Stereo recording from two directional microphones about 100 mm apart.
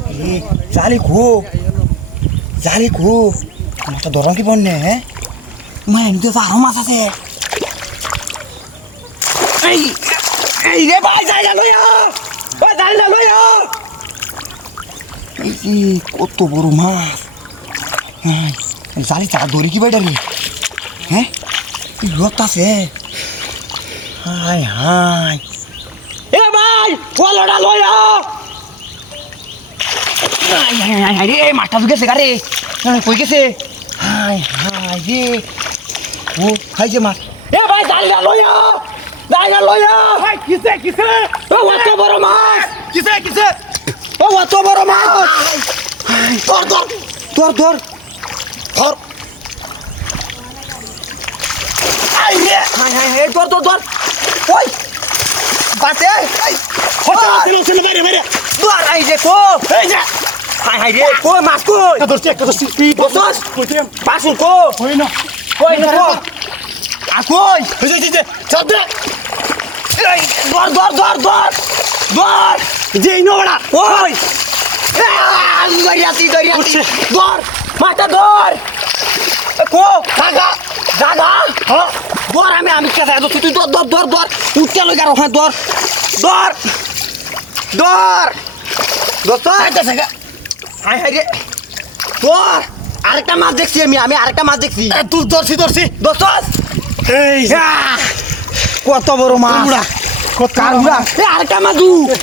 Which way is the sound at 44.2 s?
80° right.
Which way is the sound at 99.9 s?
90° left.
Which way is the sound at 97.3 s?
25° right (ahead or behind).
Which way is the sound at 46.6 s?
65° right (ahead or behind).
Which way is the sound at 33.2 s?
45° right (ahead or behind).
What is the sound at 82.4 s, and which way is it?
Speech, 60° right (ahead or behind).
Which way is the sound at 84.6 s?
80° right.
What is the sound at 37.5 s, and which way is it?
A man's voice, 90° right.